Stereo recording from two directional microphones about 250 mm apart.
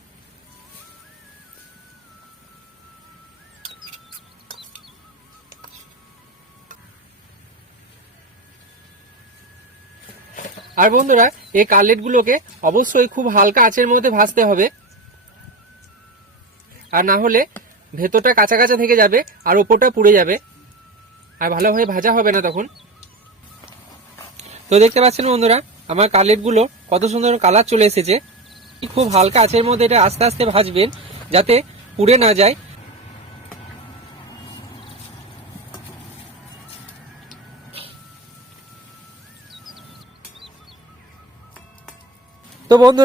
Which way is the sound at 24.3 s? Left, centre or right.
Right.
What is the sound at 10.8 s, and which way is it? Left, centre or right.
Speech, right.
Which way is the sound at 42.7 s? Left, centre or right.
Centre.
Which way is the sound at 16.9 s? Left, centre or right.
Right.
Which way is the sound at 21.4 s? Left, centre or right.
Right.